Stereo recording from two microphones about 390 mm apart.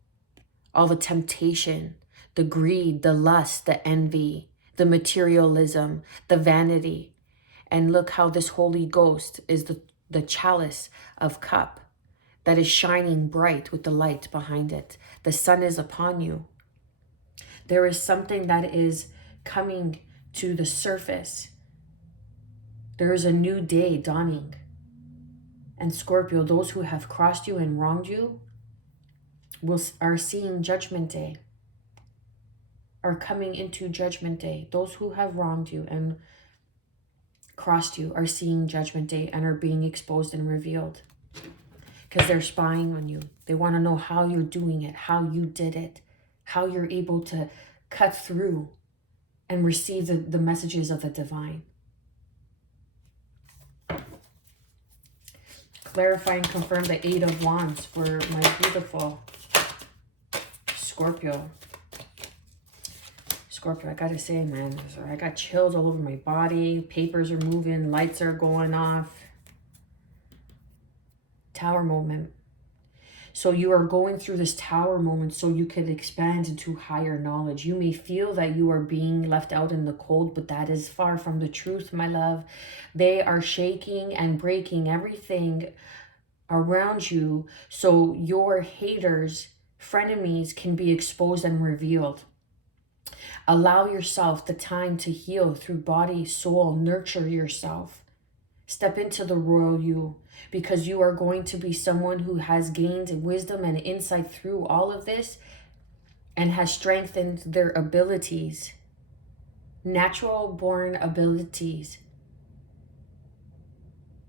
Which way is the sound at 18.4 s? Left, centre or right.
Centre.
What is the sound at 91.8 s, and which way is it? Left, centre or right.
Speech, centre.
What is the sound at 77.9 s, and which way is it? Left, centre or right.
Speech, centre.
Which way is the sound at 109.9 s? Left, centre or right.
Centre.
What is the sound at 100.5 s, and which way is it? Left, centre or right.
Speech, centre.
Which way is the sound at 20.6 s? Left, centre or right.
Centre.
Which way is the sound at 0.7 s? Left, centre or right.
Right.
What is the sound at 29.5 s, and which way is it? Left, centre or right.
Speech, centre.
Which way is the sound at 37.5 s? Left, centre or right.
Centre.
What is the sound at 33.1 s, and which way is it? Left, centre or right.
Speech, centre.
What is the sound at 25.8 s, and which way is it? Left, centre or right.
Speech, centre.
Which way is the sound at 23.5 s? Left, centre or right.
Centre.